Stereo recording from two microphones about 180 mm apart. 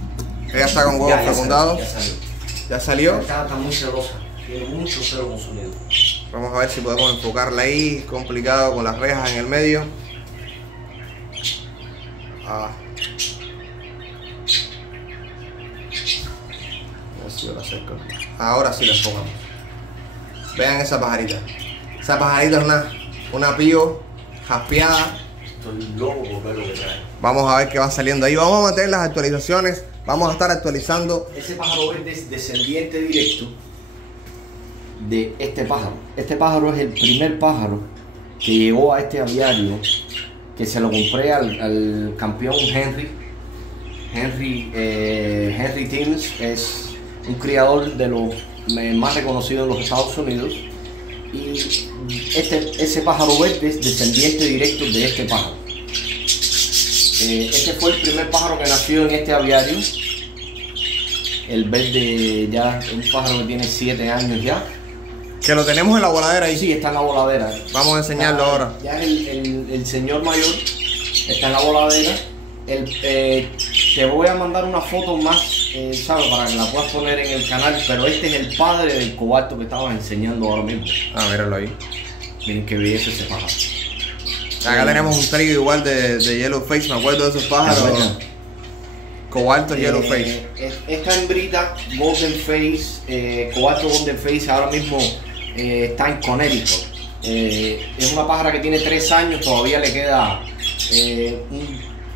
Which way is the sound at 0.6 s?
20° left (ahead or behind).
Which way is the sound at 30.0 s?
15° left (ahead or behind).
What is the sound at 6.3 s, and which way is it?
Speech, 10° right (ahead or behind).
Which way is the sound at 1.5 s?
30° left (ahead or behind).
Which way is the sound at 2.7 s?
40° left (ahead or behind).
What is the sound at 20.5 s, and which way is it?
Speech, 25° right (ahead or behind).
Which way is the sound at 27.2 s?
Centre (ahead or behind).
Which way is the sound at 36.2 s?
45° right (ahead or behind).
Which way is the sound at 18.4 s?
25° right (ahead or behind).